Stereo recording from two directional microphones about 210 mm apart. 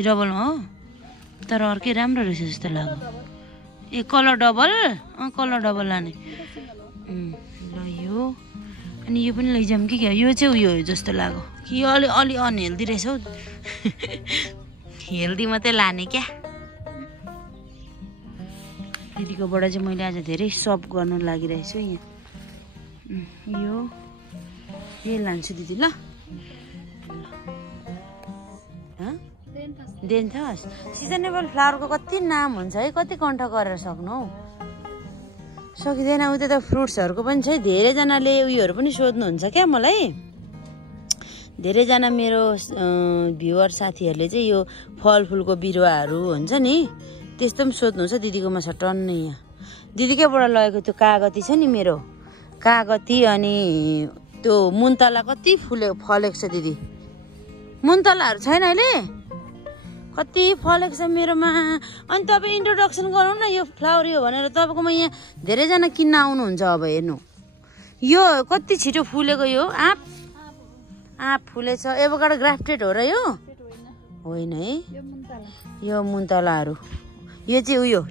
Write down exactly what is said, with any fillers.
double हो तर अर्कै राम्रो रहेछ जस्तो लाग्यो ए कलर डबल अँ कलर डबल लाने ल यो अनि यो पनि लैजाऊँ कि क्या यो चाहिँ उयो जस्तो लाग्यो कि यो अलि अलि अनहेल्दी रहेछ हौ हेल्दी मात्रै लाने क्या दिदीकोबाट चाहिँ मैले आज धेरै सप गर्न लागिरहेछु यहाँ यो यही लान्छु दिदी ल डेन्थस सिजनेबल फ्लावरको कति नाम हुन्छ है कति कण्ठ गरेर सक्नु हौ सकिँदैन उता त फ्रुट्सहरूको पनि छ धेरैजनाले उयोहरू पनि सोध्नुहुन्छ क्या मलाई धेरैजना मेरो भ्युवर साथीहरूले चाहिँ यो फलफुलको बिरुवाहरू हुन्छ नि त्यस्तो पनि सोध्नुहुन्छ दिदीकोमा छ टन्नै यहाँ दिदीकैबाट लगेको त्यो कागती छ नि मेरो कागती अनि त्यो मुन्तला कति फुले फलेको छ दिदी मुन्तलाहरू छैन अहिले कति फलेको छ मेरोमा अनि तपाईँ इन्ट्रोडक्सन गरौँ न यो फ्लावर यो भनेर तपाईँकोमा यहाँ धेरैजना किन्न आउनुहुन्छ अब हेर्नु यो कति छिटो फुलेको यो आँप आँप फुलेछ एभोकाडो ग्राफ्टेड हो र यो होइन है यो मुन्तलाहरू यो चाहिँ उयो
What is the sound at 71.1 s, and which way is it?
Speech, 10° left (ahead or behind).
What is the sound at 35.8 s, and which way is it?
Speech, 15° left (ahead or behind).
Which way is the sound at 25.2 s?
15° left (ahead or behind).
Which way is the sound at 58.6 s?
15° left (ahead or behind).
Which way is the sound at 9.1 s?
5° right (ahead or behind).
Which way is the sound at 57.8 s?
20° left (ahead or behind).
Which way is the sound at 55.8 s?
20° left (ahead or behind).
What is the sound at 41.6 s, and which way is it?
Speech, 30° left (ahead or behind).